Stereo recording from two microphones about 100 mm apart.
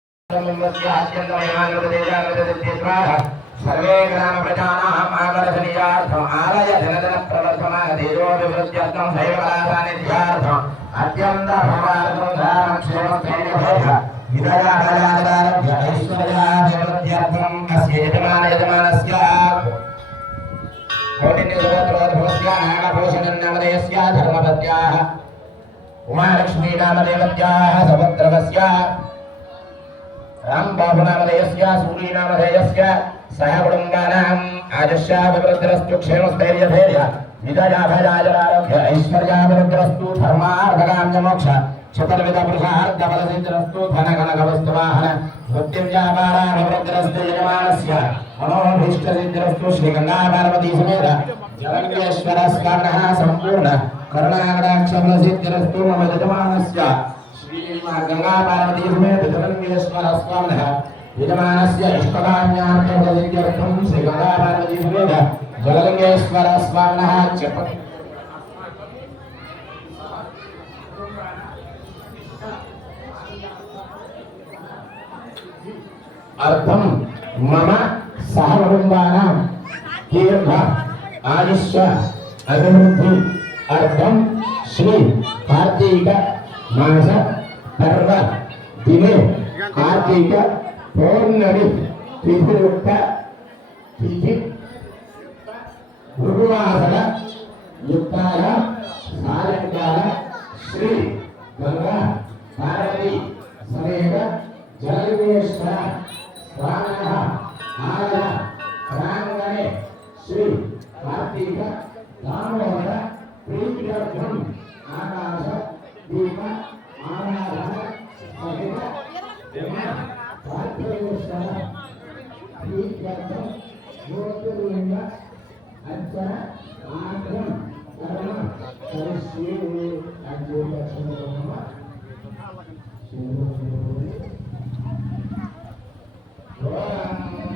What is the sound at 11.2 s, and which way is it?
Music, 5° right (ahead or behind).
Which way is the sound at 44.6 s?
40° right (ahead or behind).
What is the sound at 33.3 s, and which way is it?
Mantra, centre (ahead or behind).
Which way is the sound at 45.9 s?
30° right (ahead or behind).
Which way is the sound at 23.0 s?
50° right (ahead or behind).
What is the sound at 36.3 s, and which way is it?
Music, 15° right (ahead or behind).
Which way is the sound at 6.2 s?
30° left (ahead or behind).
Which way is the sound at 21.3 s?
40° right (ahead or behind).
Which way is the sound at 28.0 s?
45° right (ahead or behind).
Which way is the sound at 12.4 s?
15° right (ahead or behind).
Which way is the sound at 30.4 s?
40° right (ahead or behind).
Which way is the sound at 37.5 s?
25° right (ahead or behind).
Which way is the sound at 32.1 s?
15° right (ahead or behind).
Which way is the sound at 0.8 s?
15° right (ahead or behind).